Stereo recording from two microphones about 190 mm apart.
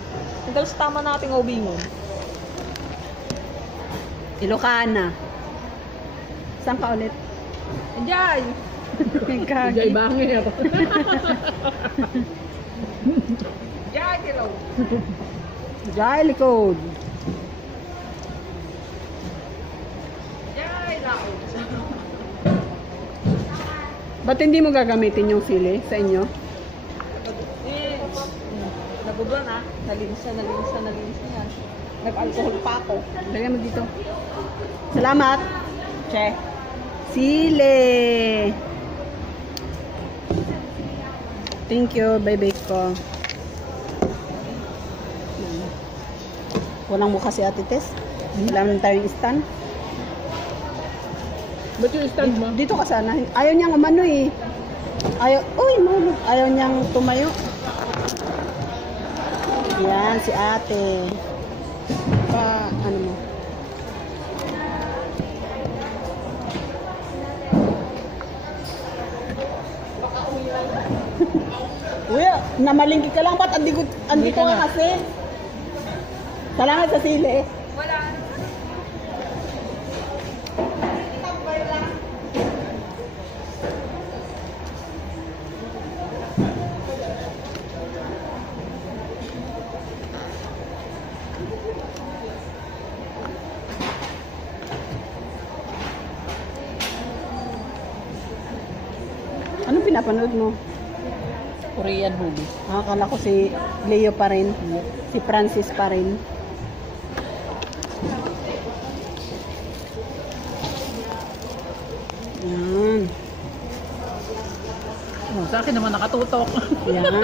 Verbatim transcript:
Nagalas tama nating obingon. Ilocana. Saan ka ulit? Enjoy! Enjoy bangir. Enjoy, hello. Enjoy, likod. Enjoy, laod. Ba't hindi mo gagamitin yung sili sa inyo? Nagublan ah. Nalinsa, nalinsa, nalinsa yan. Nag-alcohol pa ako. Lagyan mo dito. Salamat. Che. Sili. Thank you. Bye-bye ko. Walang mukha si Ate Tess. Wala naman tayong stand. Ba't yung stand mo? Dito ka sana. Ayaw niyang umano eh. Ayaw, uy, mahulog. Ayaw niyang tumayo. Yan, si ate. Pa, ano mo? Uy, namalingki ka lang. Ba't andi ko, andi ko ka kasi? Salamat sa sili. Wala. Anong pinapanood mo? Korean movies. Ah, akala ko si Leo pa rin. Yeah. Si Francis pa rin. Yan. Oh, sa akin naman nakatutok. Yan.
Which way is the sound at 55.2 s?
15° left (ahead or behind).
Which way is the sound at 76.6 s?
15° left (ahead or behind).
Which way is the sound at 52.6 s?
10° left (ahead or behind).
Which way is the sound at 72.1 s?
10° left (ahead or behind).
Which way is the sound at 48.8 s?
10° left (ahead or behind).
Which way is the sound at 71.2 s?
10° left (ahead or behind).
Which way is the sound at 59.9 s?
20° left (ahead or behind).